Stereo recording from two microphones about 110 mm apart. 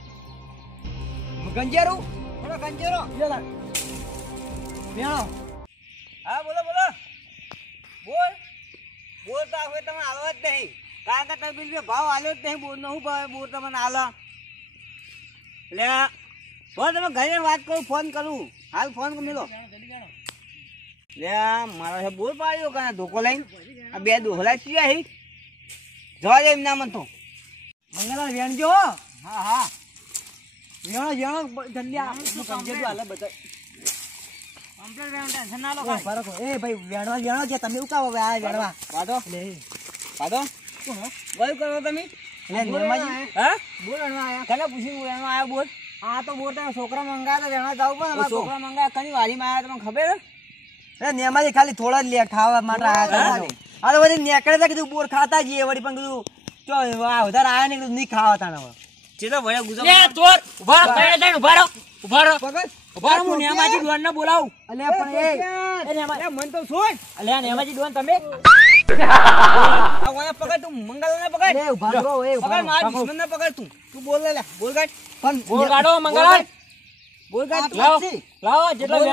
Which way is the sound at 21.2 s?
25° right (ahead or behind).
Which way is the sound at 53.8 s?
15° left (ahead or behind).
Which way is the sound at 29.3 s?
20° right (ahead or behind).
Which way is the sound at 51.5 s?
Centre (ahead or behind).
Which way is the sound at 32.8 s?
10° left (ahead or behind).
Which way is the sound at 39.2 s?
Centre (ahead or behind).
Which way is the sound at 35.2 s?
20° right (ahead or behind).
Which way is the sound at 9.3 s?
30° right (ahead or behind).